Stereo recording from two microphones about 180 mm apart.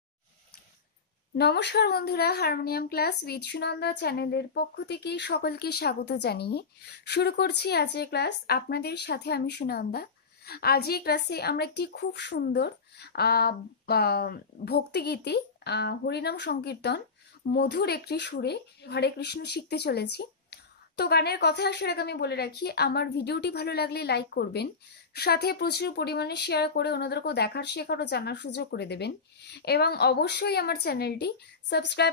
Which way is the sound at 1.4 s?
70° left (ahead or behind).